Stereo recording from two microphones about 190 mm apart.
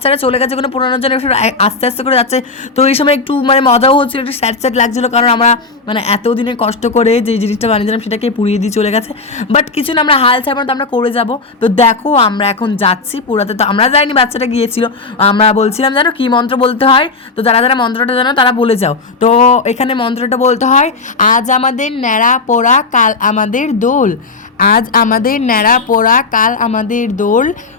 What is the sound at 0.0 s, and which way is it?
Speech, 30° left (ahead or behind).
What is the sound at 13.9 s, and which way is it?
A woman's voice, 30° left (ahead or behind).